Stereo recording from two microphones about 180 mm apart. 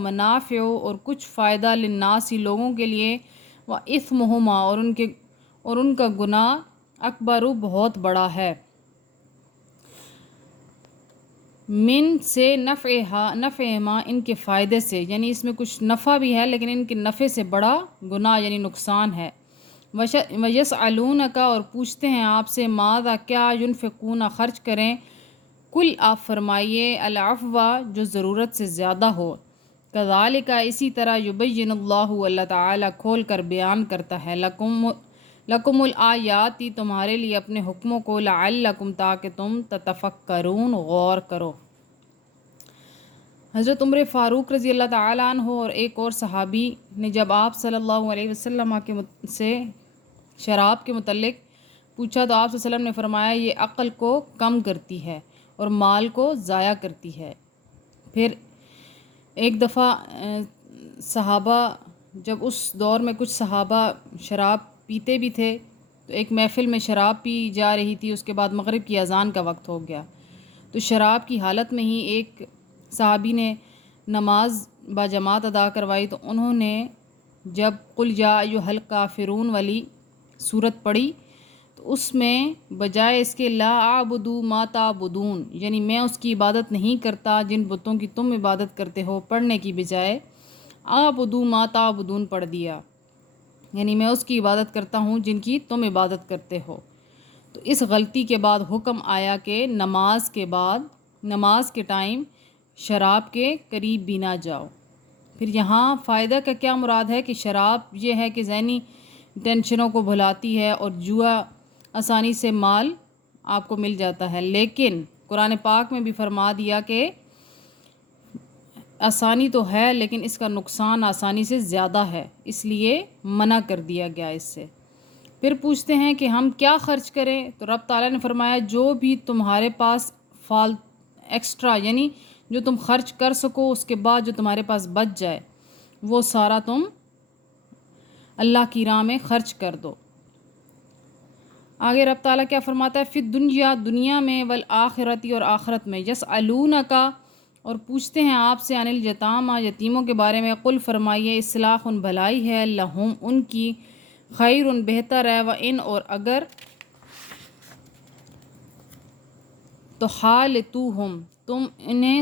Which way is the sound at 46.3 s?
35° left (ahead or behind).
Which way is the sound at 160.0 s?
35° left (ahead or behind).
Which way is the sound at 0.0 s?
35° left (ahead or behind).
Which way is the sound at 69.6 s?
35° left (ahead or behind).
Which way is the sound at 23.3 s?
40° left (ahead or behind).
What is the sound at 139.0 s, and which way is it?
A woman's voice, 35° left (ahead or behind).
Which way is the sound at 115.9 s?
35° left (ahead or behind).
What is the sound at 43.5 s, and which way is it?
Speech, 35° left (ahead or behind).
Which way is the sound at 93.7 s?
35° left (ahead or behind).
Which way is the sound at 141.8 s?
40° left (ahead or behind).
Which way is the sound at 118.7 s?
35° left (ahead or behind).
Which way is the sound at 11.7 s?
35° left (ahead or behind).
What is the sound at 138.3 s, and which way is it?
A woman's voice, 35° left (ahead or behind).